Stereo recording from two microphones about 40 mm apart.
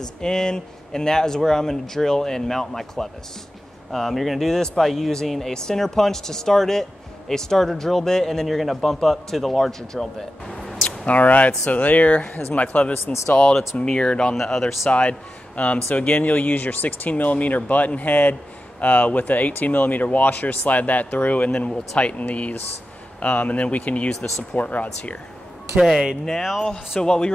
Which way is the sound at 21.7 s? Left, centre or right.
Left.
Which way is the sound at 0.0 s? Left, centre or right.
Centre.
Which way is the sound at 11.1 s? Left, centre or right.
Left.